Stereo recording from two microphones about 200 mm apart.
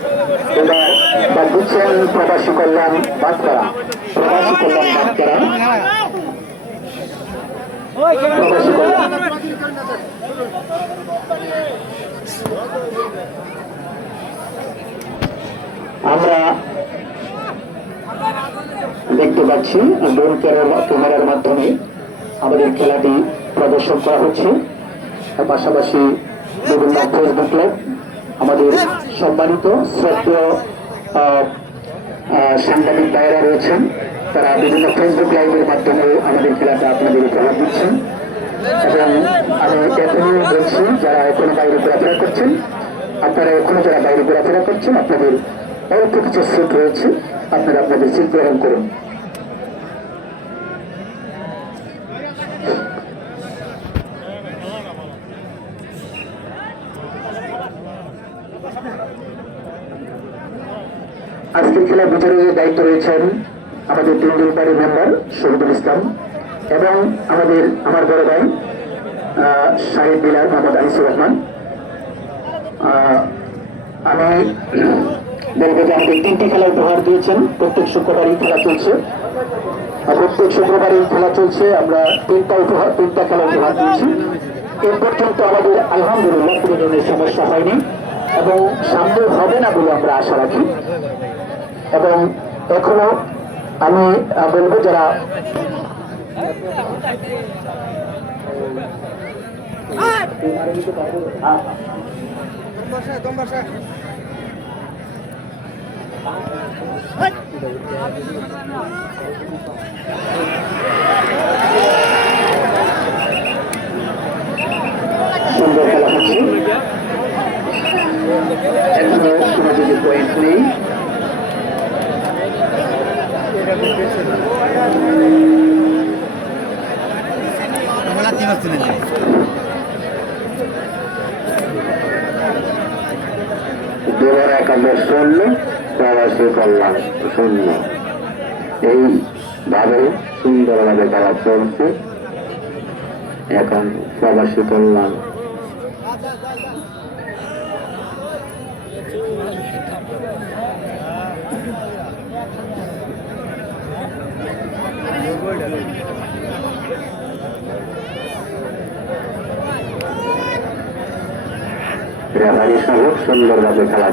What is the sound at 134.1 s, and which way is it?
A man's voice, 55° right (ahead or behind).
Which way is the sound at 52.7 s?
60° right (ahead or behind).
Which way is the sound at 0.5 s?
30° left (ahead or behind).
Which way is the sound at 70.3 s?
70° right (ahead or behind).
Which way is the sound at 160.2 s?
35° right (ahead or behind).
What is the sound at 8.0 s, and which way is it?
Speech, 25° right (ahead or behind).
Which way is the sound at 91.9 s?
20° right (ahead or behind).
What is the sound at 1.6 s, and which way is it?
Speech, 20° right (ahead or behind).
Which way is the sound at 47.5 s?
55° right (ahead or behind).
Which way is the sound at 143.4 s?
50° right (ahead or behind).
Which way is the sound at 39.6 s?
55° right (ahead or behind).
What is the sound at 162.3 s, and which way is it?
A man's voice, 55° right (ahead or behind).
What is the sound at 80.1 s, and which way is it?
Speech, 25° right (ahead or behind).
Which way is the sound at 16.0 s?
30° right (ahead or behind).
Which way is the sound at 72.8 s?
70° right (ahead or behind).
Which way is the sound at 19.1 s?
35° right (ahead or behind).